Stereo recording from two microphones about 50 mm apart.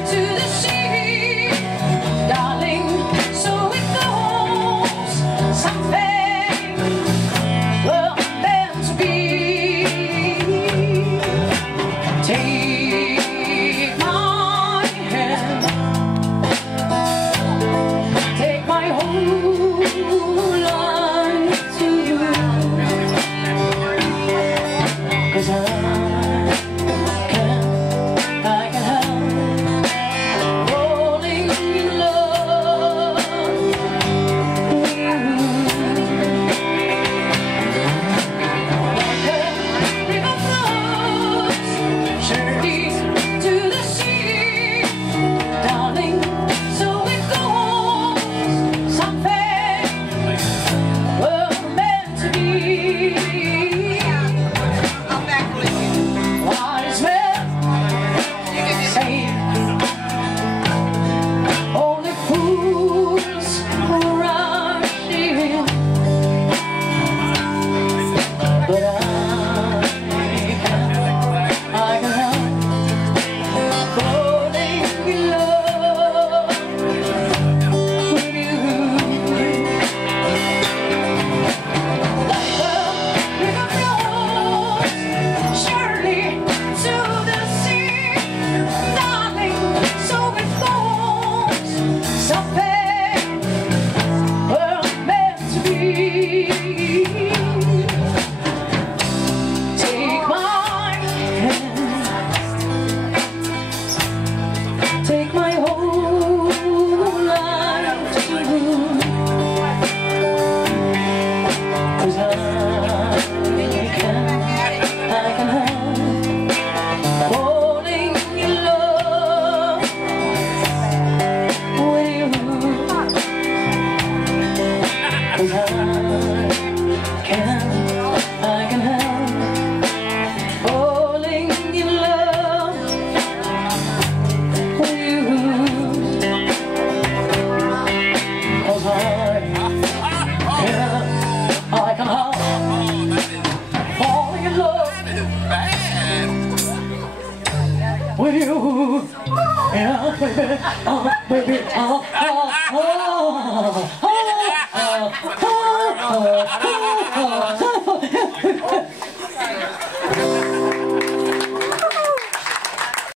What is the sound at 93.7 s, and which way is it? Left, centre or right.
Music, centre.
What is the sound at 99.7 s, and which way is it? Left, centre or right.
Music, centre.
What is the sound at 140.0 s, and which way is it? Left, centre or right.
Music, right.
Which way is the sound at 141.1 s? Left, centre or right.
Right.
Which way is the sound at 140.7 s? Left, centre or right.
Centre.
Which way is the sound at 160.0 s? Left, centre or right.
Right.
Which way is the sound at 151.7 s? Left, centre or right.
Right.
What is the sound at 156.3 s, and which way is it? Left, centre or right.
Snicker, right.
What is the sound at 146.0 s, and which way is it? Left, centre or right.
Music, right.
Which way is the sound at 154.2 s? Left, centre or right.
Right.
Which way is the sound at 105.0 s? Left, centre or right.
Right.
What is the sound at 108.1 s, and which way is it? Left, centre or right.
Music, centre.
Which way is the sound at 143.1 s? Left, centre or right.
Centre.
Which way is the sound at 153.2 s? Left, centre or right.
Centre.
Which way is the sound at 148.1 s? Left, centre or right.
Right.